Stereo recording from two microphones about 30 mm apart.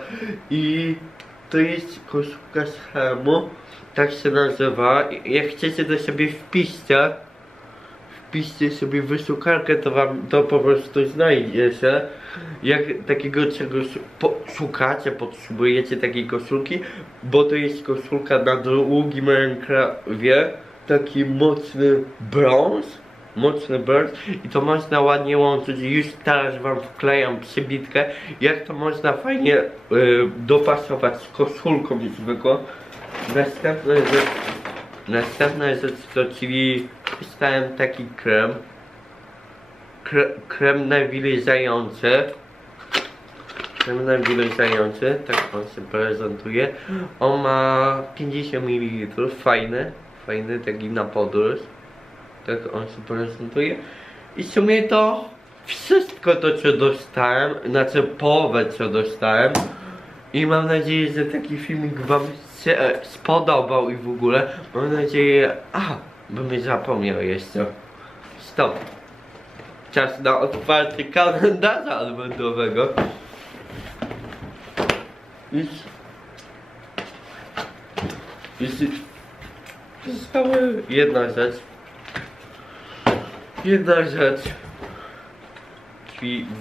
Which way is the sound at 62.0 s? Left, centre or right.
Centre.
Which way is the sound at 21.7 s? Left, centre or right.
Centre.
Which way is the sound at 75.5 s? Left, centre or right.
Centre.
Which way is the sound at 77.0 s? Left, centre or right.
Centre.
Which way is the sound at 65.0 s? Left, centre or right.
Centre.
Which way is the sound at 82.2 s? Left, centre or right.
Centre.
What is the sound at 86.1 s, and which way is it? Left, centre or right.
A man's voice, centre.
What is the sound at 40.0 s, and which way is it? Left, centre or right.
Speech, centre.